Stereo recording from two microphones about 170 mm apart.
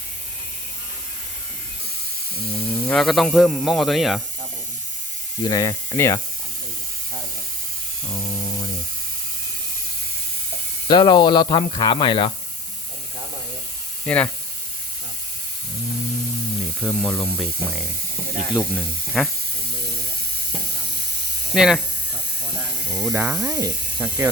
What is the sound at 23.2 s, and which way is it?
Speech, 15° right (ahead or behind).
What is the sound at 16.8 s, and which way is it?
Speech, 10° left (ahead or behind).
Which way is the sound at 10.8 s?
25° left (ahead or behind).